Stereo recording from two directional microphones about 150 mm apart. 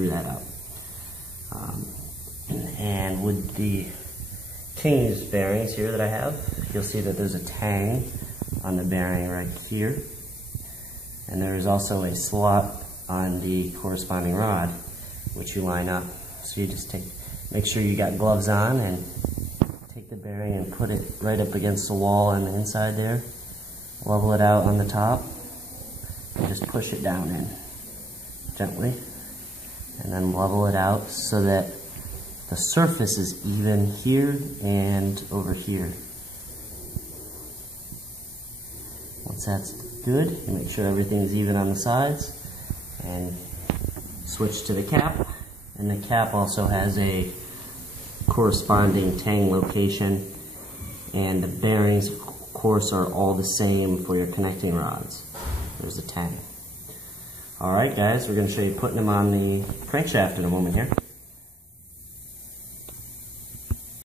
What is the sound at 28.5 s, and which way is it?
Speech, 20° right (ahead or behind).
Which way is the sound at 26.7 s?
15° right (ahead or behind).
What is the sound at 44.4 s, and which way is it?
Speech, 25° right (ahead or behind).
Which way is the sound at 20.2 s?
25° right (ahead or behind).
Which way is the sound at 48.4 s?
25° right (ahead or behind).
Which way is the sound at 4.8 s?
10° right (ahead or behind).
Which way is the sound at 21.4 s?
25° right (ahead or behind).